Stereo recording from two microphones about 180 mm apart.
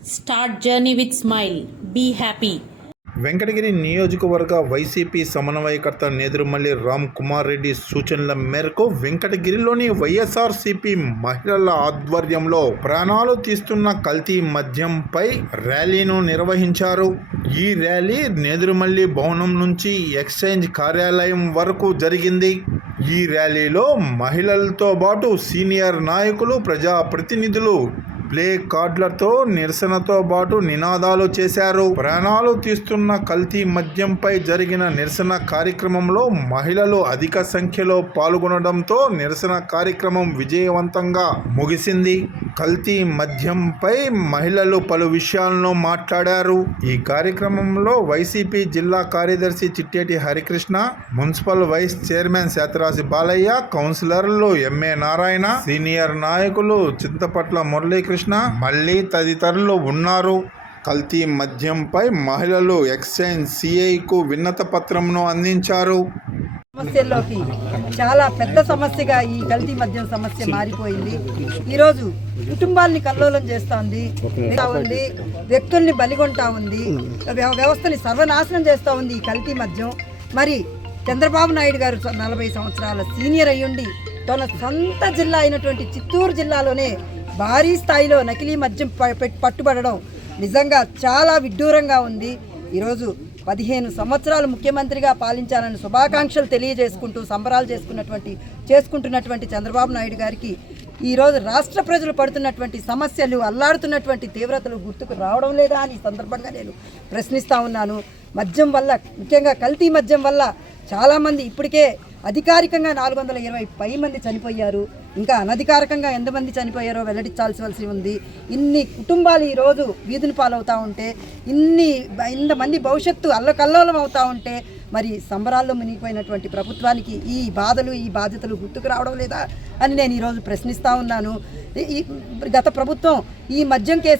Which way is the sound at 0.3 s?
35° right (ahead or behind).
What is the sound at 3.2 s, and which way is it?
A man's voice, 20° right (ahead or behind).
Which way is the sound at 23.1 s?
20° right (ahead or behind).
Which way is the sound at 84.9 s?
5° left (ahead or behind).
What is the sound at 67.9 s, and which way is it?
Speech, 5° right (ahead or behind).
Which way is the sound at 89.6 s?
Centre (ahead or behind).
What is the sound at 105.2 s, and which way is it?
Speech, 15° left (ahead or behind).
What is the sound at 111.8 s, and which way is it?
Speech, centre (ahead or behind).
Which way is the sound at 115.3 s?
5° left (ahead or behind).